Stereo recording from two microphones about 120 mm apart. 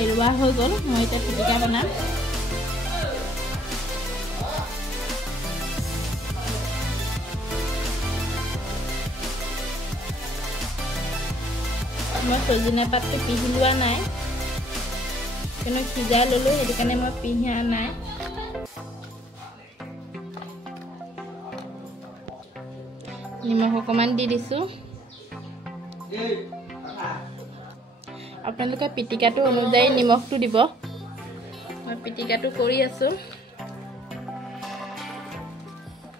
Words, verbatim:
এৰুৱা হৈ গ'ল মই এটা পিটিকা বনাম মই সজনা পাতটো পিহি লোৱা নাই কিন্তু সিজাই ললো হেতু কাৰণে মই পিহা নাই নিমখ অকমান দি দিছো আপোনালোকে পিটিকাটো অনুযায়ী নিমখটো দিব মই পিটিকাটো কৰি আছো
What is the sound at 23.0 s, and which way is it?
Music, 60° right (ahead or behind).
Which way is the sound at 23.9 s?
60° right (ahead or behind).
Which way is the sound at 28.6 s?
40° right (ahead or behind).